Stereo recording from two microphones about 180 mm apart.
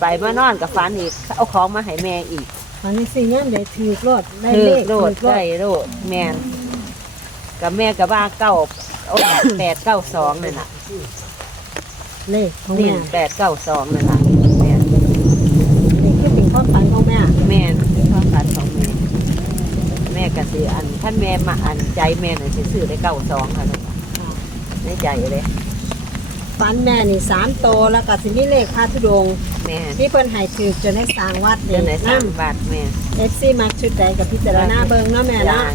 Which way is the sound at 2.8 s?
75° right (ahead or behind).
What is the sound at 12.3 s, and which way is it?
Speech, 75° right (ahead or behind).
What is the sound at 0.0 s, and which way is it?
Speech, 10° right (ahead or behind).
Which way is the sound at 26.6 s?
75° right (ahead or behind).